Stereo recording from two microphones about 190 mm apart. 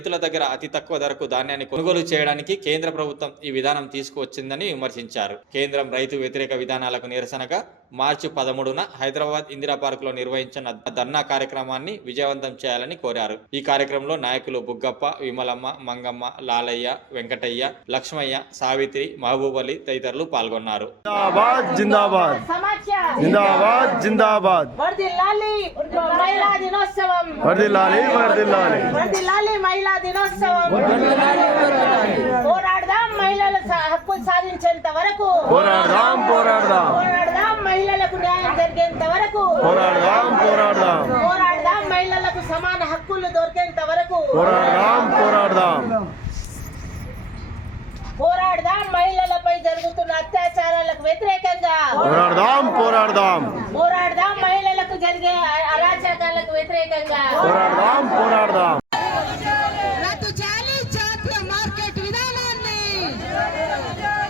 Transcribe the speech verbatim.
రైతుల దగ్గర అతి తక్కువ ధరకు ధాన్యాన్ని కొనుగోలు చేయడానికి కేంద్ర ప్రభుత్వం ఈ విధానం తీసుకువచ్చిందని విమర్శించారు. కేంద్రం రైతు వ్యతిరేక విధానాలకు నిరసనగా మార్చి పదమూడున హైదరాబాద్ ఇందిరా పార్క్ లో నిర్వహించిన ధర్నా కార్యక్రమాన్ని విజయవంతం చేయాలని కోరారు. ఈ కార్యక్రమంలో నాయకులు బుగ్గప్ప, విమలమ్మ, మంగమ్మ, లాలయ్య, వెంకటయ్య, లక్ష్మయ్య, సావిత్రి, మహబూబ్ అలీ తదితరులు పాల్గొన్నారు. జిందాబాద్ జిందాబాద్ జిందాబాద్ వర్ధిల్లాలి మహిళా దినోత్సవం, వర్ధిల్లాలి వర్ధిల్లాలి వర్ధిల్లాలి మహిళా దినోత్సవం. పోరాడదాం మహిళల హక్కులు సాధించేంత వరకు, పోరాడదాం పోరాడదాం పోరాడదాం మహిళలకు న్యాయం జరిగేంత వరకు, పోరాడదాం పోరాడదాం పోరాడదాం మహిళలకు సమాన హక్కులు దొరికేంత వరకు, పోరాడదాం పోరాడదాం పోరాడదాం మహిళలపై జరుగుతున్న అత్యాచారాలకు వ్యతిరేకంగా, పోరాడదాం పోరాడదాం పోరాడదాం మహిళలకు జరిగే అరాచకాలకు వ్యతిరేకంగా, పోరాడదాం పోరాడదాం రద్దు చేయాలి జాతీయ మార్కెట్ విధానాన్ని,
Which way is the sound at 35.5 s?
30° right (ahead or behind).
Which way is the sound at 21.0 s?
Centre (ahead or behind).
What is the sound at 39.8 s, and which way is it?
Speech, 35° right (ahead or behind).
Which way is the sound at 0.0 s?
40° right (ahead or behind).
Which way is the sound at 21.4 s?
Centre (ahead or behind).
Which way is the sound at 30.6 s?
30° right (ahead or behind).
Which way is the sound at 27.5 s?
Centre (ahead or behind).